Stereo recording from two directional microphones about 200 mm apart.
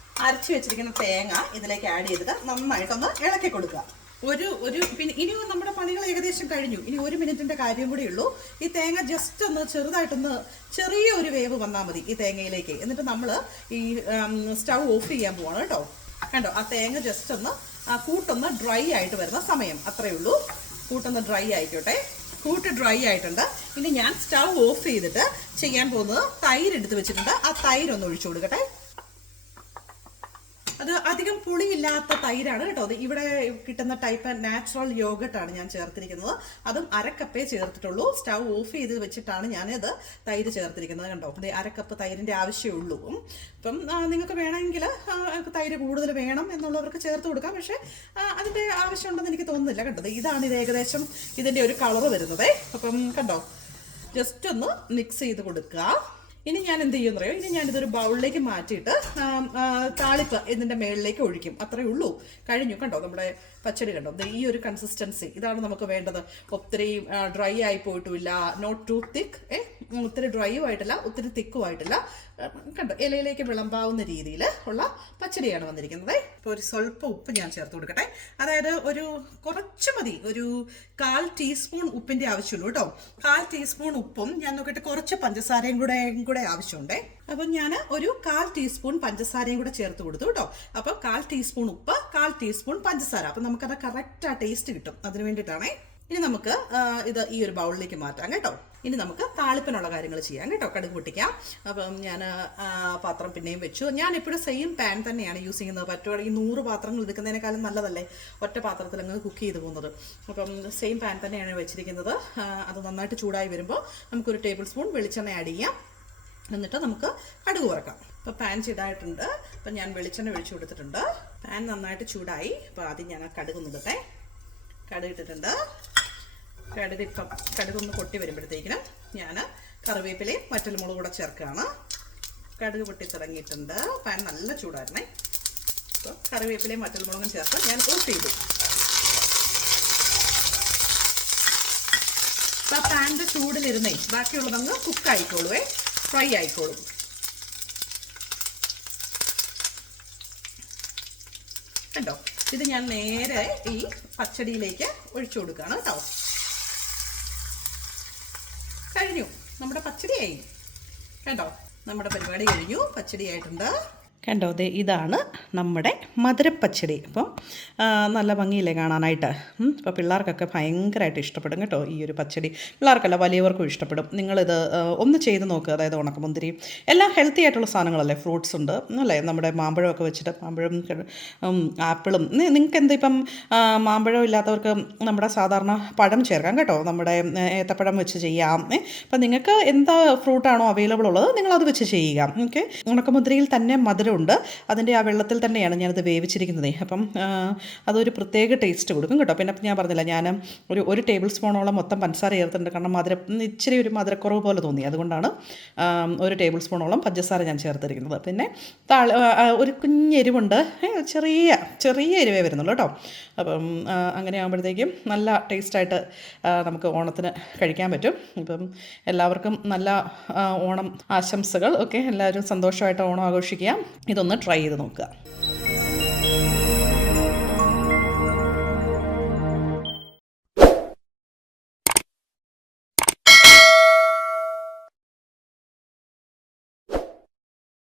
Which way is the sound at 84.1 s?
55° left (ahead or behind).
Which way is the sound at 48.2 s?
45° left (ahead or behind).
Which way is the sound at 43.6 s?
45° left (ahead or behind).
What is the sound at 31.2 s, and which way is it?
Speech, 50° left (ahead or behind).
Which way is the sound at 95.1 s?
45° left (ahead or behind).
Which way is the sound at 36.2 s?
45° left (ahead or behind).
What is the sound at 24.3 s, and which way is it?
Speech, 45° left (ahead or behind).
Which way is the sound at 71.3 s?
45° left (ahead or behind).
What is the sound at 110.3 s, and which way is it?
A woman's voice, 40° left (ahead or behind).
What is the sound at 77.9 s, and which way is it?
A woman's voice, 50° left (ahead or behind).